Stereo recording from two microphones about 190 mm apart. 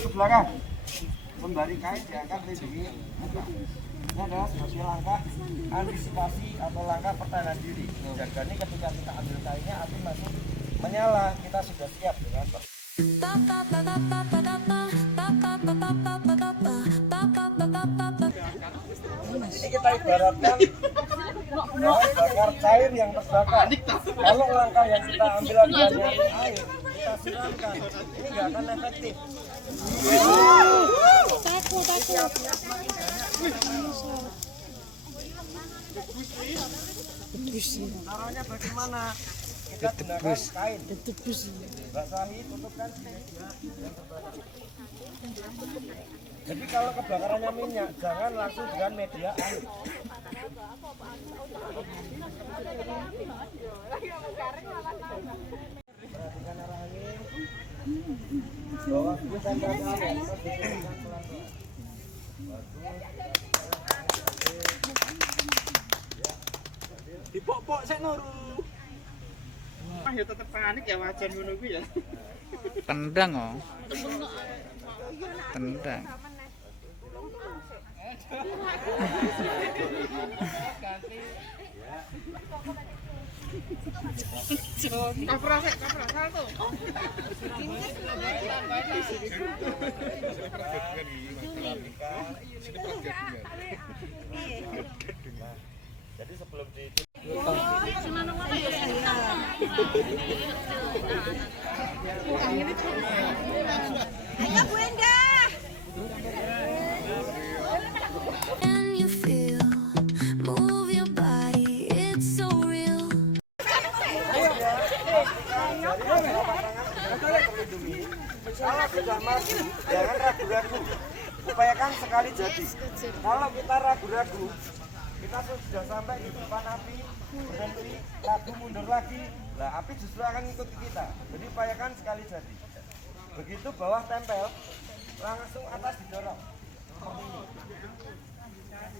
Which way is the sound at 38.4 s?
5° right (ahead or behind).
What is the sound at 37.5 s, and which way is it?
Speech, 55° right (ahead or behind).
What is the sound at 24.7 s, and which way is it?
Speech, 25° right (ahead or behind).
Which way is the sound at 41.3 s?
55° right (ahead or behind).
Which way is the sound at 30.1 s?
25° right (ahead or behind).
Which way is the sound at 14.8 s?
Centre (ahead or behind).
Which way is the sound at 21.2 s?
10° right (ahead or behind).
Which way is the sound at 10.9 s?
5° right (ahead or behind).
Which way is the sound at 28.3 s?
20° right (ahead or behind).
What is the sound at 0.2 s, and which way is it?
Music, 5° right (ahead or behind).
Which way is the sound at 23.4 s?
30° left (ahead or behind).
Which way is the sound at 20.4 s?
35° left (ahead or behind).